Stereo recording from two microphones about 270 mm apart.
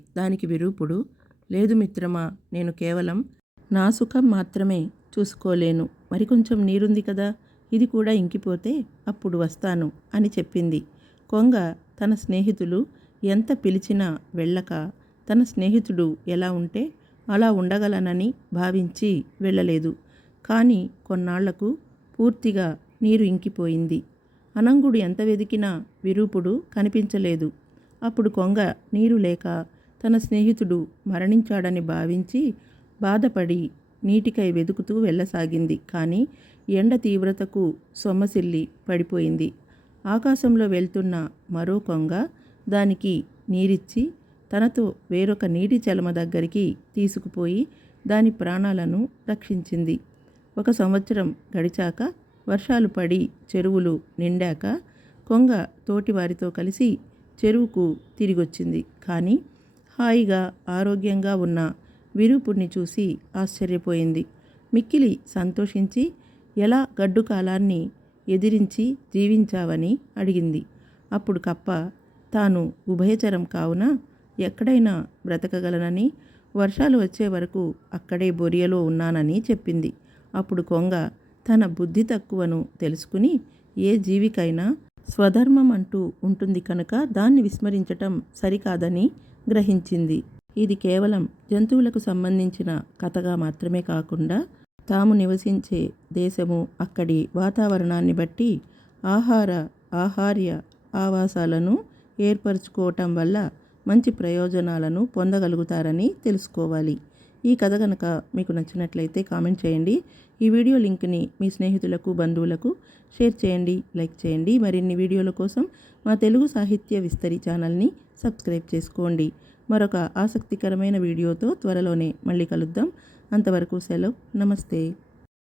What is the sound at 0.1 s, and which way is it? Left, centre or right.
A woman's voice, centre.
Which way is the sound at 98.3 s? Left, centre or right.
Left.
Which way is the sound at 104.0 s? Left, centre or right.
Centre.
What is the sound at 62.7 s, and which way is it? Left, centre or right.
Speech, centre.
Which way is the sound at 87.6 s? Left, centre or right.
Centre.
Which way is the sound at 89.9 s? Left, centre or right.
Centre.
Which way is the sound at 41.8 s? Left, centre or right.
Centre.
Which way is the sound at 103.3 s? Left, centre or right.
Centre.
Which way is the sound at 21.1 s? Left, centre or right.
Centre.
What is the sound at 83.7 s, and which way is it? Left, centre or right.
Speech, centre.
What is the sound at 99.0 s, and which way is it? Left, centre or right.
A woman's voice, centre.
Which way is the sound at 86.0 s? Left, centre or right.
Centre.